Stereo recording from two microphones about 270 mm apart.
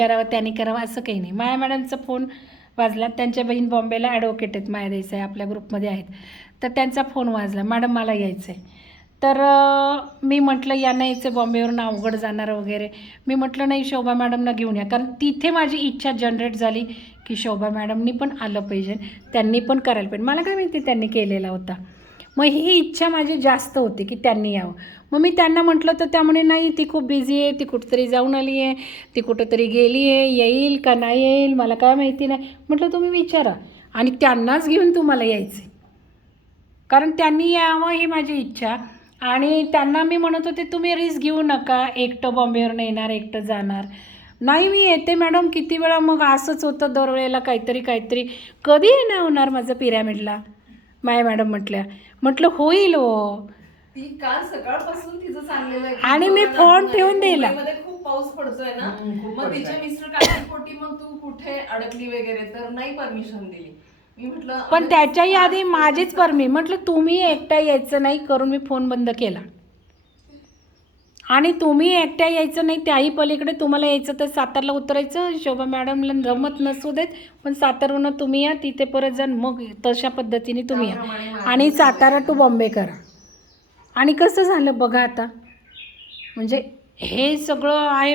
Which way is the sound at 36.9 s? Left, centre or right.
Centre.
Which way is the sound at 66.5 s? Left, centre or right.
Centre.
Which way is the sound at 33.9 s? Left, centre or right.
Centre.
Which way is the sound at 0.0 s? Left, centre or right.
Centre.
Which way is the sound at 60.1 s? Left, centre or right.
Centre.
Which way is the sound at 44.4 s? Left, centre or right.
Centre.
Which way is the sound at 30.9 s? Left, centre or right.
Left.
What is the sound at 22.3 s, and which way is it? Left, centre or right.
A woman's voice, centre.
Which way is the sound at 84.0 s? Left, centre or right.
Centre.